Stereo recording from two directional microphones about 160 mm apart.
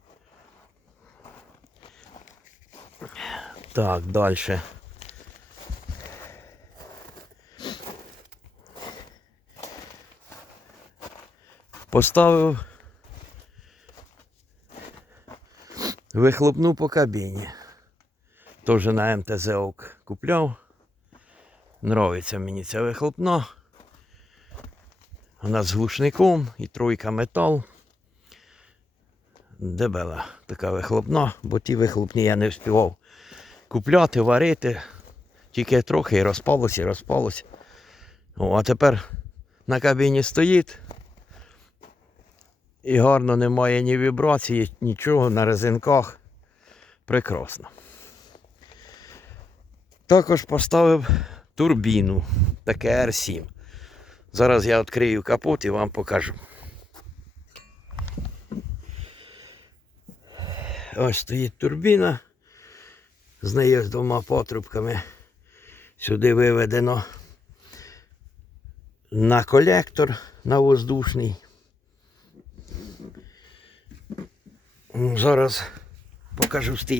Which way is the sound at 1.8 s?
30° left (ahead or behind).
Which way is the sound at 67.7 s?
20° left (ahead or behind).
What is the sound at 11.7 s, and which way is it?
Speech, 15° left (ahead or behind).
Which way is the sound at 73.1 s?
20° left (ahead or behind).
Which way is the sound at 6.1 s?
15° left (ahead or behind).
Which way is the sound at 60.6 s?
Centre (ahead or behind).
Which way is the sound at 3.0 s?
5° left (ahead or behind).